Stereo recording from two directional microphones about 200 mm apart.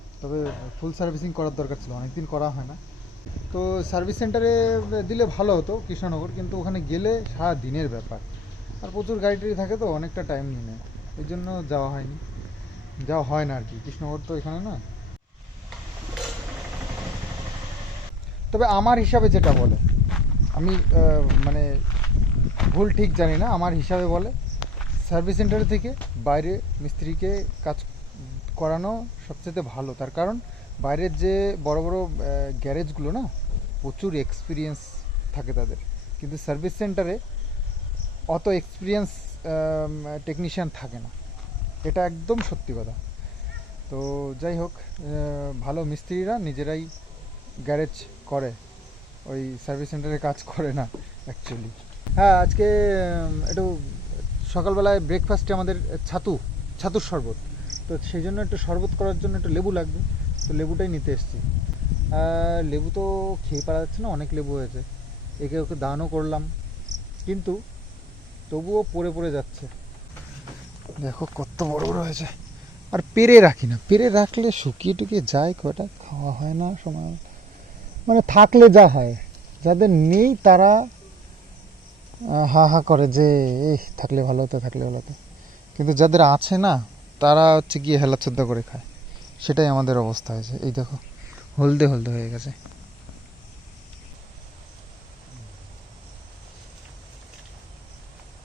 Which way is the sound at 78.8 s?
50° right (ahead or behind).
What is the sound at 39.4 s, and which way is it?
Speech, centre (ahead or behind).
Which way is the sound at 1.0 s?
20° left (ahead or behind).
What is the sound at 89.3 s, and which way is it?
Speech, 25° right (ahead or behind).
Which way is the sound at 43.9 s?
Centre (ahead or behind).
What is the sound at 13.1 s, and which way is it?
Speech, 5° left (ahead or behind).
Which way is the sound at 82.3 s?
45° right (ahead or behind).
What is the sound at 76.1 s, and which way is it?
Speech, 40° right (ahead or behind).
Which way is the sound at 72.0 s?
15° right (ahead or behind).